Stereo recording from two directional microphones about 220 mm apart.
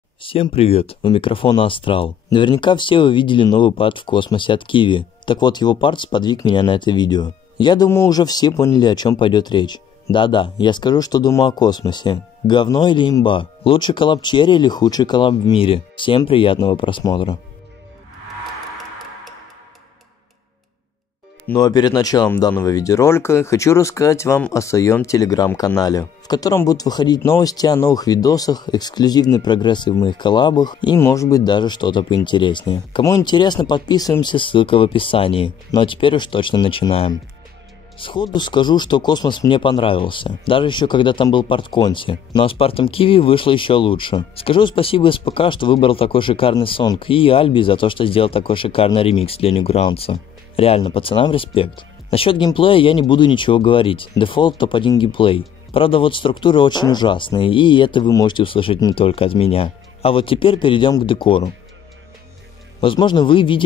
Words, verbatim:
Всем привет, у микрофона Астрал. Наверняка все вы видели новый пад в космосе от Kiwi. Так вот, его парт сподвиг меня на это видео. Я думаю, уже все поняли, о чем пойдет речь. Да-да, я скажу, что думаю о космосе. Говно или имба? Лучший коллаб Черри или худший коллаб в мире? Всем приятного просмотра. Ну а перед началом данного видеоролика хочу рассказать вам о своем телеграм-канале, в котором будут выходить новости о новых видосах, эксклюзивные прогрессы в моих коллабах и может быть даже что-то поинтереснее. Кому интересно, подписываемся, ссылка в описании. Ну а теперь уж точно начинаем. Сходу скажу, что космос мне понравился, даже еще когда там был парт Конти, ну а с партом Kiwi вышло еще лучше. Скажу спасибо СПК, что выбрал такой шикарный сонг, и Альби за то, что сделал такой шикарный ремикс для Ньюграундса. Реально, пацанам респект. Насчет геймплея я не буду ничего говорить, дефолт топ один геймплей. Правда, вот структуры очень ужасные, и это вы можете услышать не только от меня. А вот теперь перейдем к декору. Возможно, вы видели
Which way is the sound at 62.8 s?
20° left (ahead or behind).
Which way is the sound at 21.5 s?
20° left (ahead or behind).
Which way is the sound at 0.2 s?
25° left (ahead or behind).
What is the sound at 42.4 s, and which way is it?
Speech, 25° left (ahead or behind).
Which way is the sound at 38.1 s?
20° left (ahead or behind).